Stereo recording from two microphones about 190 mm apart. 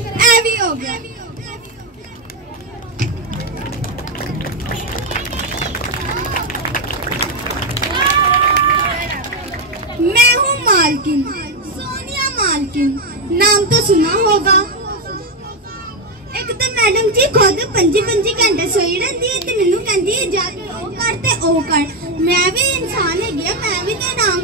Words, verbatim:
ए भी हो गया। मैं हूँ मालकिन, सोनिया मालकिन, नाम तो सुना होगा। एक तो मैडम जी खुद पंजी पंजी घंटे सोई रहती है ते मैनू कहती है जा ओ कर ते ओ कर। मैं भी इंसान है, मैं भी तो नाम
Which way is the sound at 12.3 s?
50° right (ahead or behind).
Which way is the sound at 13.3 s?
50° right (ahead or behind).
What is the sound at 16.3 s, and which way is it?
A child's voice, 55° right (ahead or behind).